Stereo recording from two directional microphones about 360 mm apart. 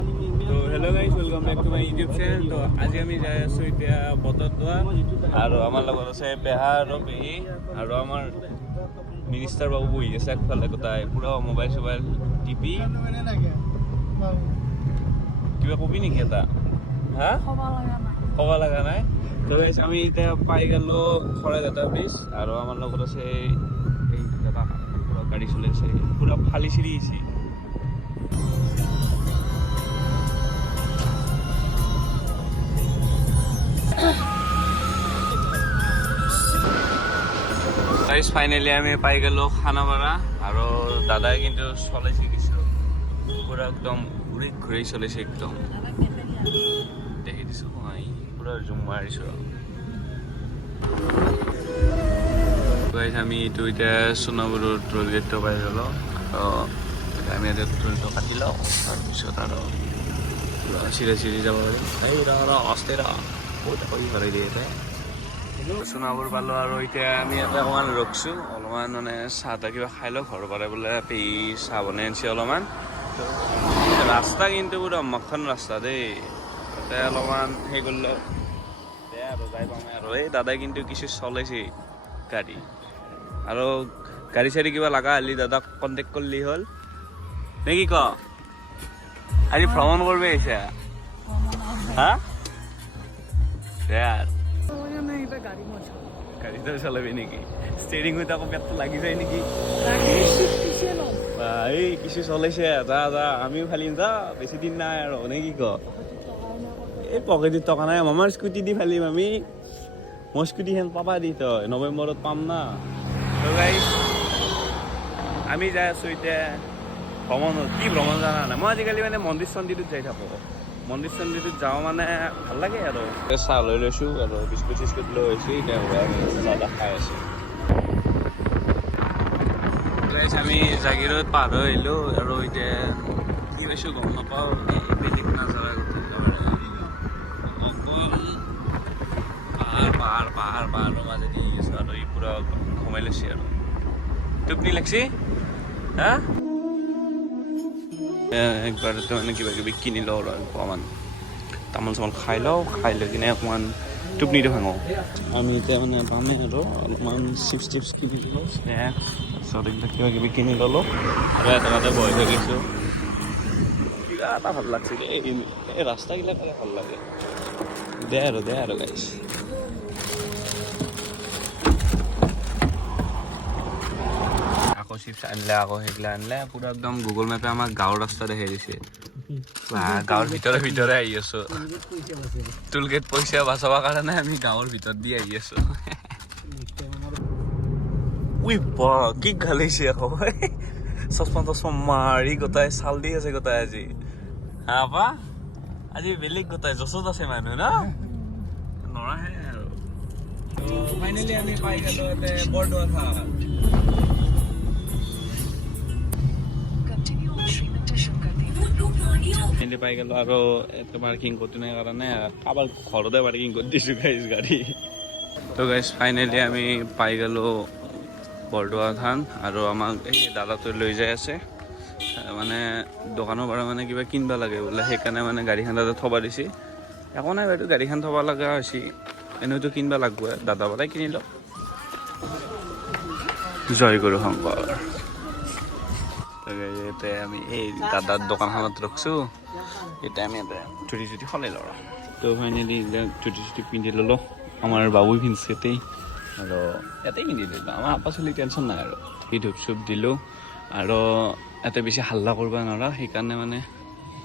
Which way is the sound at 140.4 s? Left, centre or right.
Centre.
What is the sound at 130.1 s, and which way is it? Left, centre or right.
Speech, centre.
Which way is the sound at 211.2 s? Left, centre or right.
Centre.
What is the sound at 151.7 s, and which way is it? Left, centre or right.
Speech, centre.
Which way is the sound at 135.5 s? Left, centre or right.
Centre.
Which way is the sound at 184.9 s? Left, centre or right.
Centre.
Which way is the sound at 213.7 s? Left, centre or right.
Centre.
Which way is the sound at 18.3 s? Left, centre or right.
Centre.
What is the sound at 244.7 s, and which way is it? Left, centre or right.
Speech, centre.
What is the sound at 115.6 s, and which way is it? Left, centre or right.
Speech, centre.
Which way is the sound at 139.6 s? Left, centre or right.
Centre.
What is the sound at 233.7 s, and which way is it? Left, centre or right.
Speech, centre.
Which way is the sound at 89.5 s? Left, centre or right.
Centre.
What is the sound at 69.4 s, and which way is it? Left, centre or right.
Speech, centre.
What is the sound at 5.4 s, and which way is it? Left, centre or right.
Speech, centre.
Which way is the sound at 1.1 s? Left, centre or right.
Centre.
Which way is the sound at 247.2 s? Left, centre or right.
Centre.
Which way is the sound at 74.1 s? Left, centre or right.
Centre.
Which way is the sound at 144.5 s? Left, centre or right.
Centre.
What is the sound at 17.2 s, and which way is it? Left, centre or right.
Speech, centre.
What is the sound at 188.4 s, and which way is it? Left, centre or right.
Speech, centre.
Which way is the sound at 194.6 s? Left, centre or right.
Centre.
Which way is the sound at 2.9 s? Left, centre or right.
Centre.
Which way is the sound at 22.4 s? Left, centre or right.
Centre.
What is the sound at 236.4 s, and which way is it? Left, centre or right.
Speech, centre.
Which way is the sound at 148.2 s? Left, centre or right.
Centre.